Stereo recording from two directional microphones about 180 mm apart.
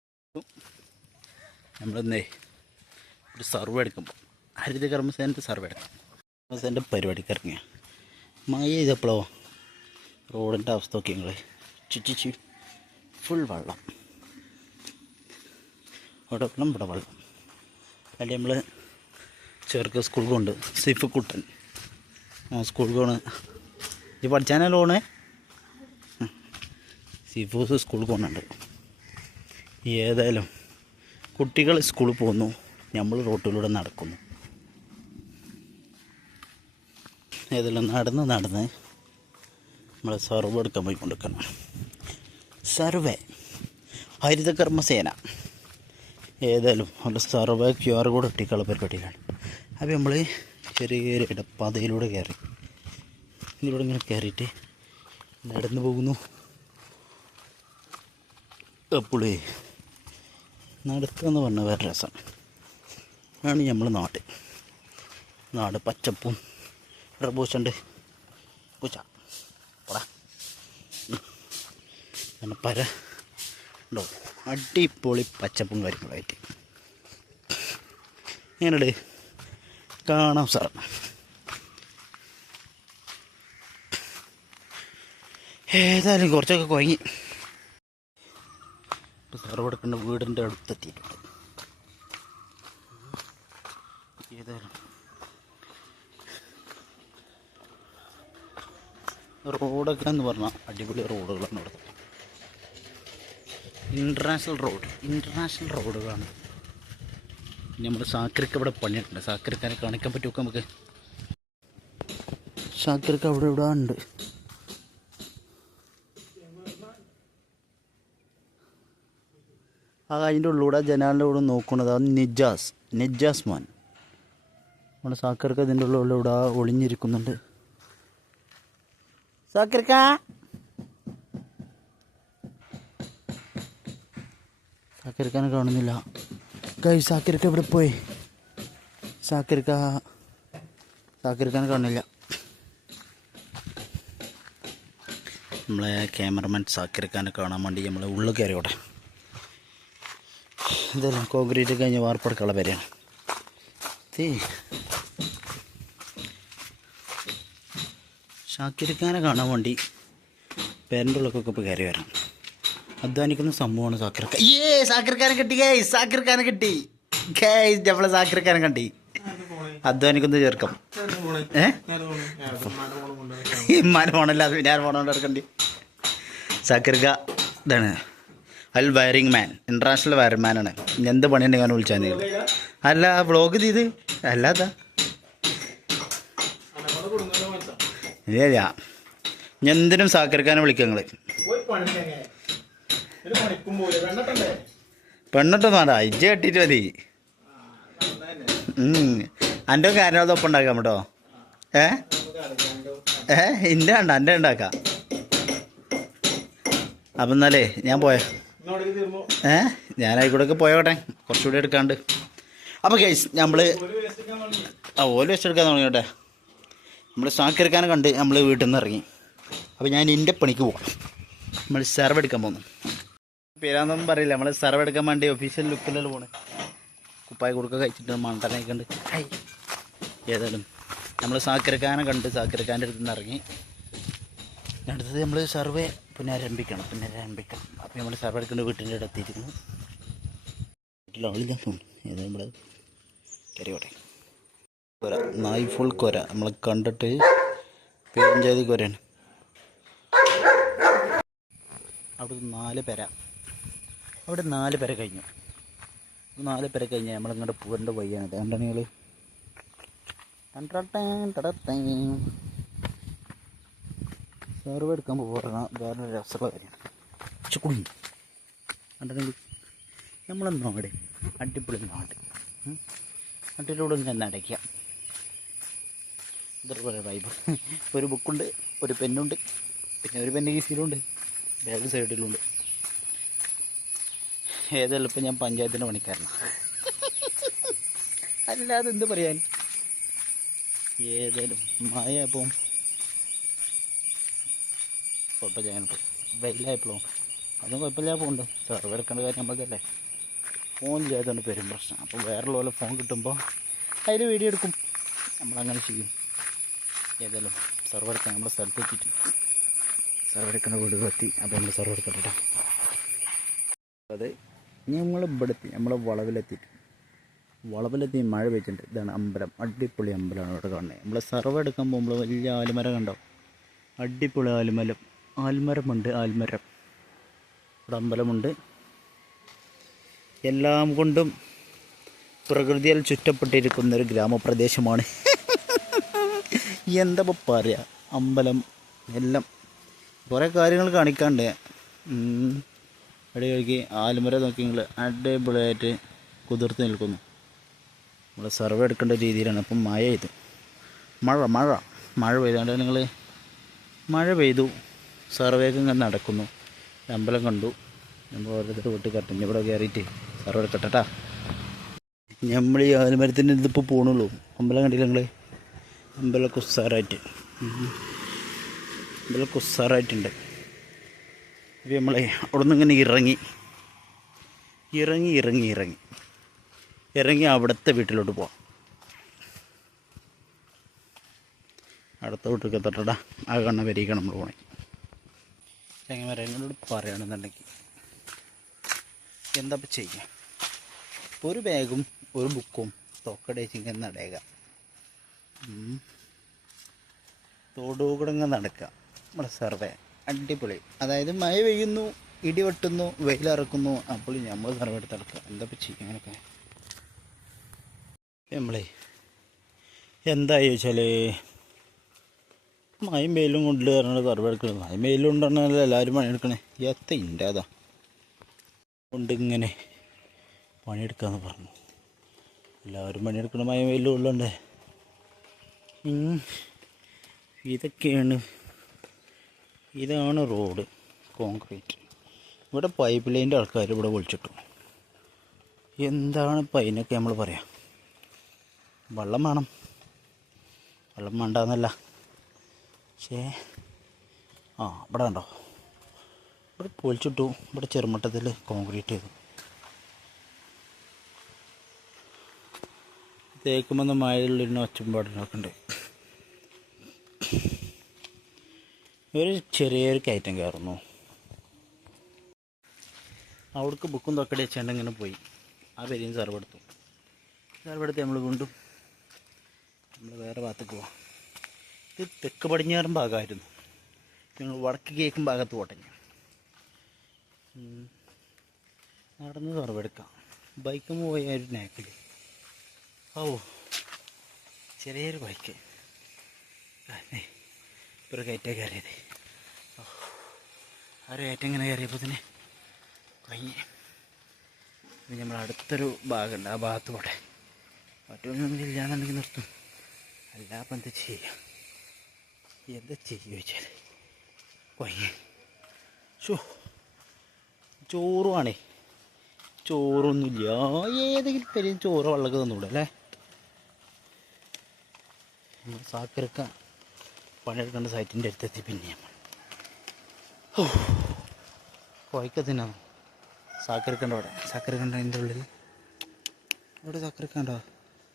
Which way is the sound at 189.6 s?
10° right (ahead or behind).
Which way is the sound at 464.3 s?
10° right (ahead or behind).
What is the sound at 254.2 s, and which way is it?
Speech, centre (ahead or behind).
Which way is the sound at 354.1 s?
5° left (ahead or behind).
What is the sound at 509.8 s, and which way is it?
Speech, centre (ahead or behind).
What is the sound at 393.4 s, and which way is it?
Speech, 15° left (ahead or behind).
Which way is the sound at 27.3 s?
5° right (ahead or behind).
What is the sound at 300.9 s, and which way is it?
Speech, 10° right (ahead or behind).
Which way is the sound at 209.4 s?
20° right (ahead or behind).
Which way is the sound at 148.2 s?
15° left (ahead or behind).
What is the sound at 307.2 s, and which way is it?
Speech, 5° right (ahead or behind).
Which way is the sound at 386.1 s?
10° left (ahead or behind).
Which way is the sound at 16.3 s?
10° right (ahead or behind).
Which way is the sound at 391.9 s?
5° right (ahead or behind).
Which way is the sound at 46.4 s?
10° right (ahead or behind).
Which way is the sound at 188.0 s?
10° right (ahead or behind).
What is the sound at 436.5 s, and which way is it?
Speech, 10° right (ahead or behind).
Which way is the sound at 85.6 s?
5° right (ahead or behind).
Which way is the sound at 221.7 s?
5° left (ahead or behind).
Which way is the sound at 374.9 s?
10° right (ahead or behind).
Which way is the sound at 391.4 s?
15° left (ahead or behind).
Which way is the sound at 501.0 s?
15° right (ahead or behind).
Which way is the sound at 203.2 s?
20° right (ahead or behind).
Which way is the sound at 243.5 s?
25° right (ahead or behind).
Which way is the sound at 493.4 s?
10° right (ahead or behind).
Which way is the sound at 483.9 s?
Centre (ahead or behind).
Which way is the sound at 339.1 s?
Centre (ahead or behind).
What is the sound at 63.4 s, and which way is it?
Speech, 10° right (ahead or behind).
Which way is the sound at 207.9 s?
Centre (ahead or behind).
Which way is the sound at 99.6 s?
5° left (ahead or behind).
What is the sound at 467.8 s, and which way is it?
Speech, centre (ahead or behind).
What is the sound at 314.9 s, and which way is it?
Speech, 10° right (ahead or behind).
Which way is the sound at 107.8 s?
Centre (ahead or behind).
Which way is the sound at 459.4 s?
10° right (ahead or behind).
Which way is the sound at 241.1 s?
35° right (ahead or behind).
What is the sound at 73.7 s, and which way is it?
Speech, 5° right (ahead or behind).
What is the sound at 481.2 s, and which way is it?
Speech, 10° right (ahead or behind).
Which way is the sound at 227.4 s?
5° right (ahead or behind).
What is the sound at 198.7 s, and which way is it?
Speech, 10° right (ahead or behind).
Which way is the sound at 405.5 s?
20° left (ahead or behind).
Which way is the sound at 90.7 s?
5° right (ahead or behind).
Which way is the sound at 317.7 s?
30° right (ahead or behind).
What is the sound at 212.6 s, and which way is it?
Speech, 15° right (ahead or behind).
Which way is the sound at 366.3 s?
Centre (ahead or behind).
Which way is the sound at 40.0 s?
5° right (ahead or behind).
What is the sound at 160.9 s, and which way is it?
Speech, 10° right (ahead or behind).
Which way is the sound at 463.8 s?
5° left (ahead or behind).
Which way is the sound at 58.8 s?
10° right (ahead or behind).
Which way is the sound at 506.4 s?
10° right (ahead or behind).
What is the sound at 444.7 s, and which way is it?
Speech, 5° right (ahead or behind).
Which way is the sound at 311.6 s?
Centre (ahead or behind).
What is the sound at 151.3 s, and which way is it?
Speech, 25° right (ahead or behind).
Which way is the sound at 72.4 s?
5° right (ahead or behind).